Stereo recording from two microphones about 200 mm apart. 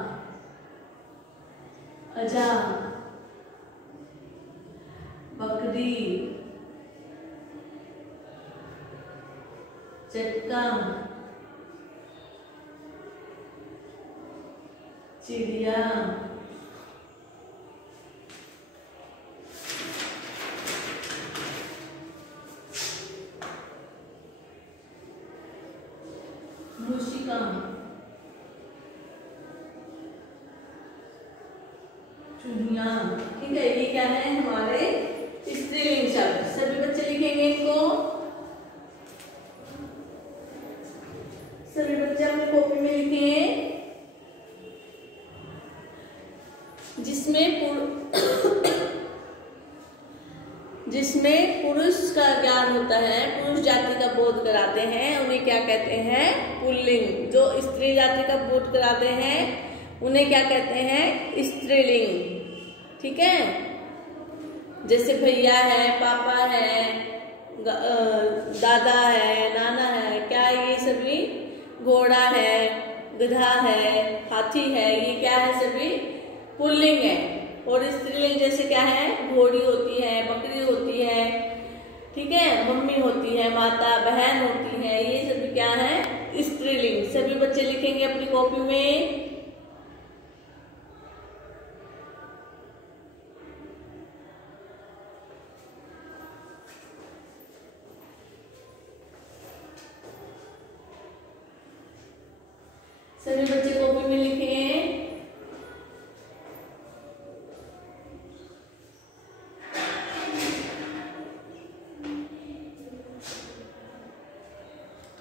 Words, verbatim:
अजा, बकरी, चटका, चिड़िया, मूषिका, चूहिया। ठीक है, ये क्या है हमारे स्त्रीलिंग शब्द। सभी बच्चे लिखेंगे इनको। सभी बच्चे अपनी कॉपी में लिखें जिसमें जिसमें पुरुष का ज्ञान होता है, पुरुष जाति का बोध कराते हैं, उन्हें क्या कहते हैं? पुल्लिंग। जो स्त्री जाति का बोध कराते हैं उन्हें क्या कहते हैं? स्त्रीलिंग। ठीक है, जैसे भैया है, पापा है, दादा है, नाना है, क्या ये सभी? घोड़ा है, गधा है, हाथी है, ये क्या है? सभी पुल्लिंग है। और स्त्रीलिंग जैसे क्या है? घोड़ी होती है, बकरी होती है, ठीक है, मम्मी होती है, माता, बहन होती है, ये सभी क्या है? स्त्रीलिंग। सभी बच्चे लिखेंगे अपनी कॉपी में। सभी बच्चे कॉपी में लिखें।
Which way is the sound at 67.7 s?
45° left (ahead or behind).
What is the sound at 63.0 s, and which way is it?
A woman's voice, 45° left (ahead or behind).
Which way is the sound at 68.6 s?
40° left (ahead or behind).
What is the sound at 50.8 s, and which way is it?
A woman's voice, 50° left (ahead or behind).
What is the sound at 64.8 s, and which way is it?
A woman's voice, 50° left (ahead or behind).